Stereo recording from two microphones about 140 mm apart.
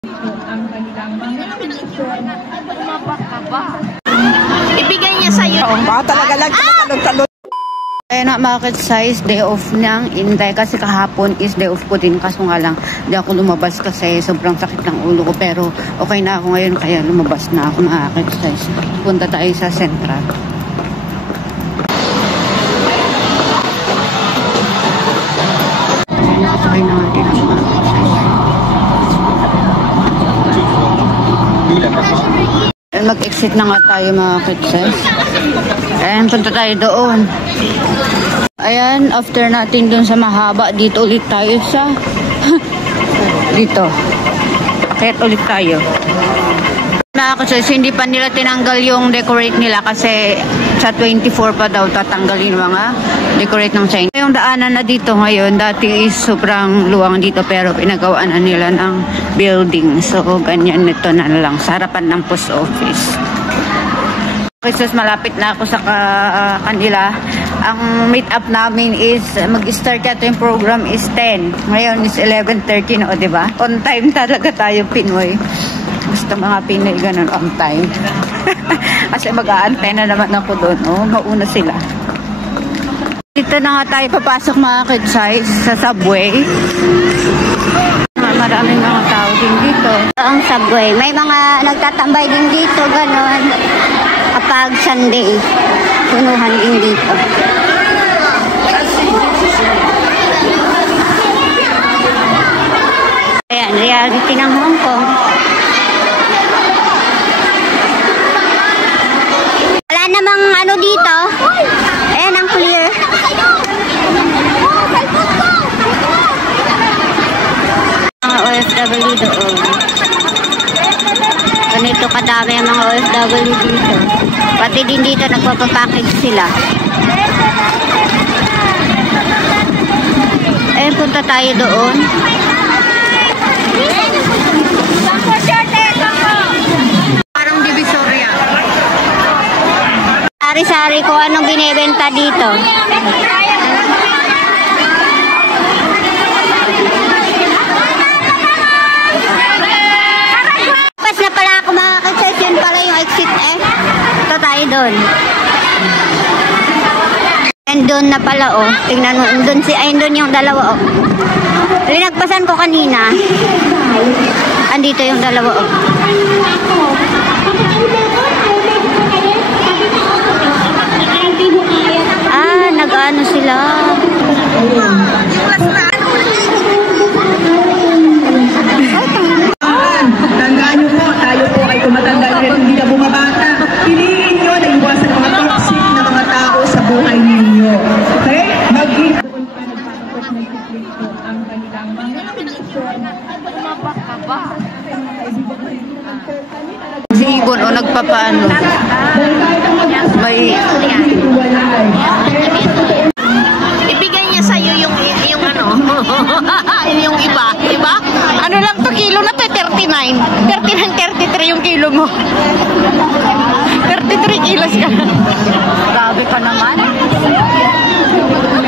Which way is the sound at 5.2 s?
15° left (ahead or behind).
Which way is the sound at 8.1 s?
25° right (ahead or behind).